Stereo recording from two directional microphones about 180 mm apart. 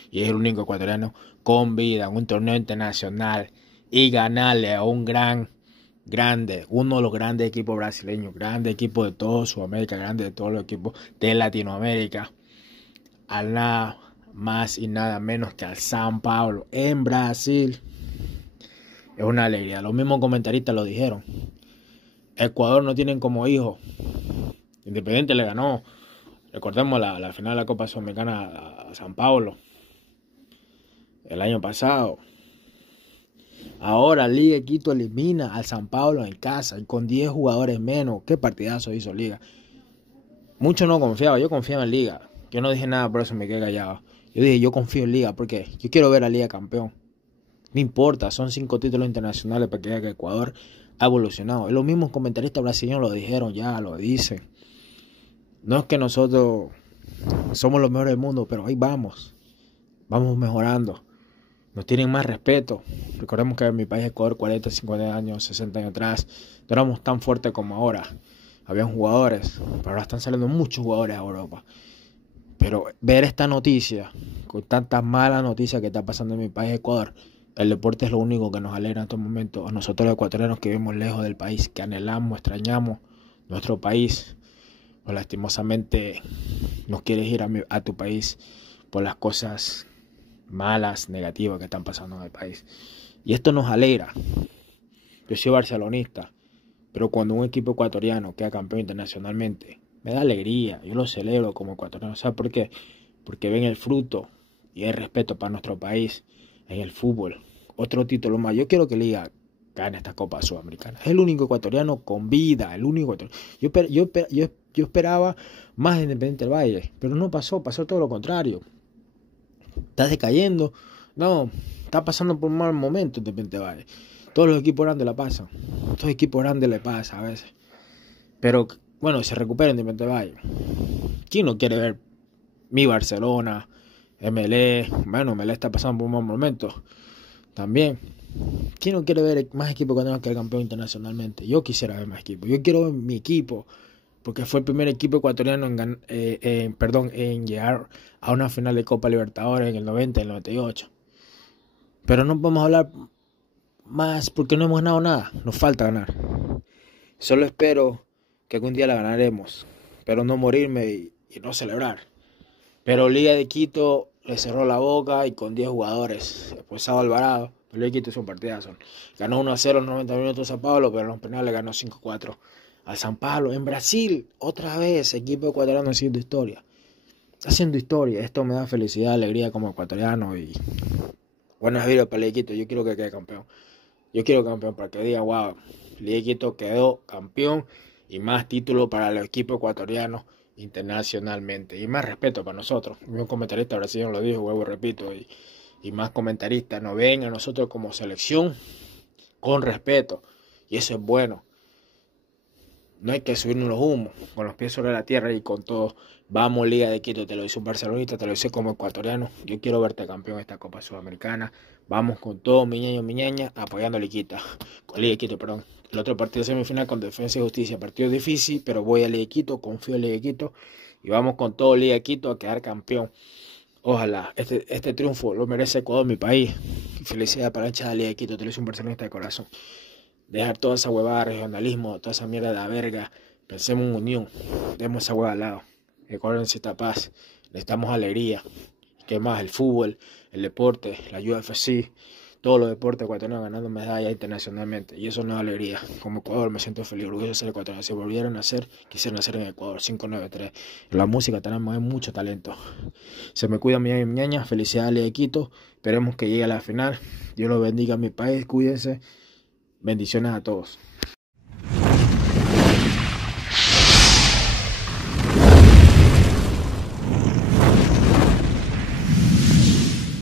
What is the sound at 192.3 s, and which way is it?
Speech, 35° left (ahead or behind).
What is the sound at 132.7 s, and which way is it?
Speech, 45° left (ahead or behind).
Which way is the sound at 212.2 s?
35° left (ahead or behind).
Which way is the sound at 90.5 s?
30° left (ahead or behind).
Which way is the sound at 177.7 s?
15° left (ahead or behind).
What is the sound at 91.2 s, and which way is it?
Speech, 40° left (ahead or behind).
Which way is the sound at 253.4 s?
15° left (ahead or behind).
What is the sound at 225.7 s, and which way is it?
Speech, 40° left (ahead or behind).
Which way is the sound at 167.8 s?
25° left (ahead or behind).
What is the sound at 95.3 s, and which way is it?
Speech, 45° left (ahead or behind).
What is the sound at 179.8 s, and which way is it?
Speech, 50° left (ahead or behind).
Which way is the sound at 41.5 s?
20° left (ahead or behind).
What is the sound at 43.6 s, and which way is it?
Speech, 40° left (ahead or behind).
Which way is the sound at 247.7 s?
40° left (ahead or behind).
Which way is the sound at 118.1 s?
35° left (ahead or behind).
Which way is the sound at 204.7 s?
10° left (ahead or behind).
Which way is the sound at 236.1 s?
25° left (ahead or behind).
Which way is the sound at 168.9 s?
40° left (ahead or behind).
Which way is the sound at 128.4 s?
15° left (ahead or behind).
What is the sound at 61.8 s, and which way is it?
Speech, 25° left (ahead or behind).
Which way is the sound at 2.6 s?
25° left (ahead or behind).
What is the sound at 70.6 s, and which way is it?
Speech, 40° left (ahead or behind).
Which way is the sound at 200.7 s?
40° left (ahead or behind).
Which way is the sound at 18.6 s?
15° left (ahead or behind).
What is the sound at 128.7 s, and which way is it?
Speech, 35° left (ahead or behind).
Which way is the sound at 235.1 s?
15° left (ahead or behind).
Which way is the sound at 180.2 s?
55° left (ahead or behind).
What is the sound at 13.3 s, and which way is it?
Speech, 25° left (ahead or behind).